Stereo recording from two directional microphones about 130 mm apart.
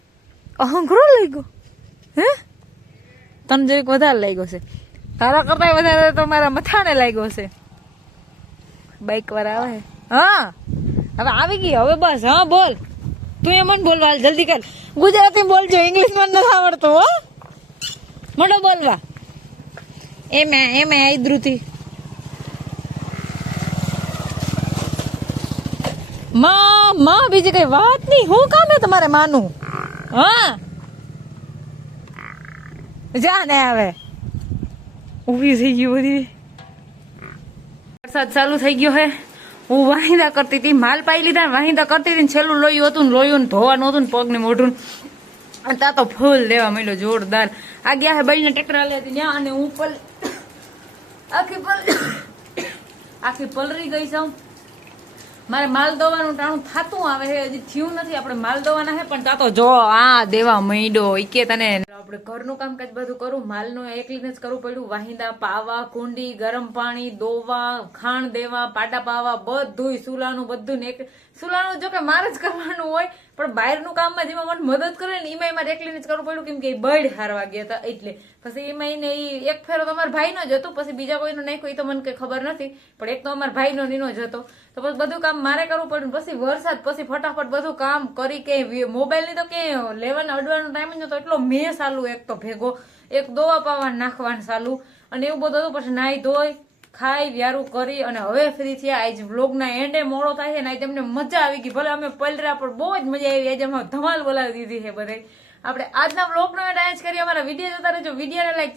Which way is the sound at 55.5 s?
10° right (ahead or behind).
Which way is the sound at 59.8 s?
Centre (ahead or behind).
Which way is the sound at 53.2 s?
15° right (ahead or behind).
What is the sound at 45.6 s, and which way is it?
Speech, 25° right (ahead or behind).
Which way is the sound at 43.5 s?
10° right (ahead or behind).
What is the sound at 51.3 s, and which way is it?
Speech, 15° right (ahead or behind).